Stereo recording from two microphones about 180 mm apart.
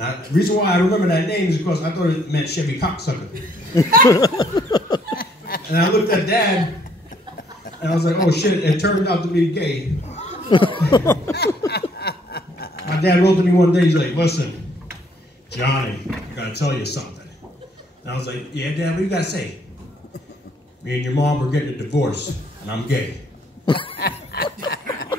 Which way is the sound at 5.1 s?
55° left (ahead or behind).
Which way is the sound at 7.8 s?
65° left (ahead or behind).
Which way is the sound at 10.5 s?
30° left (ahead or behind).